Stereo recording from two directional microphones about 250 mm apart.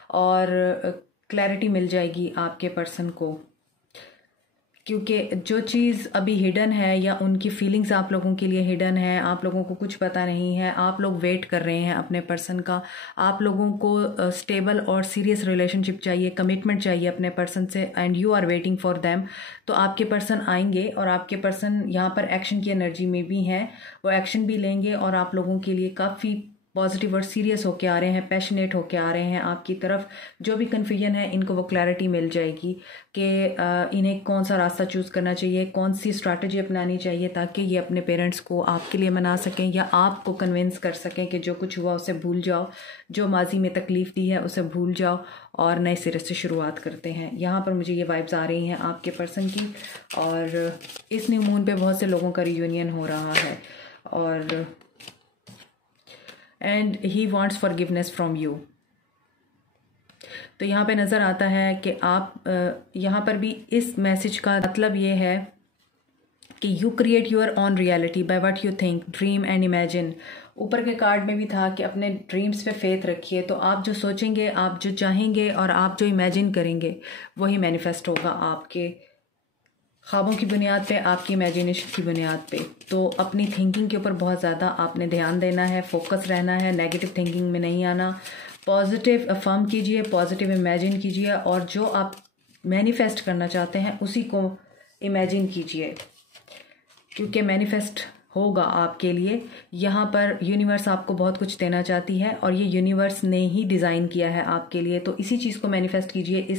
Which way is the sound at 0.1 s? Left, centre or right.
Left.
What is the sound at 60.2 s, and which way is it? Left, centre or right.
Speech, left.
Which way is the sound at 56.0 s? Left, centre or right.
Left.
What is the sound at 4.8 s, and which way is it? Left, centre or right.
Speech, left.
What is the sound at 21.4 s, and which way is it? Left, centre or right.
Speech, left.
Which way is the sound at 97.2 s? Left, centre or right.
Left.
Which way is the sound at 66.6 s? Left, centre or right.
Left.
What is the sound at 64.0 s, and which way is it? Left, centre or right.
Speech, left.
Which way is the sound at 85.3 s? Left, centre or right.
Left.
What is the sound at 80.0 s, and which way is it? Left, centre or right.
Speech, left.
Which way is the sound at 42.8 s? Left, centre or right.
Left.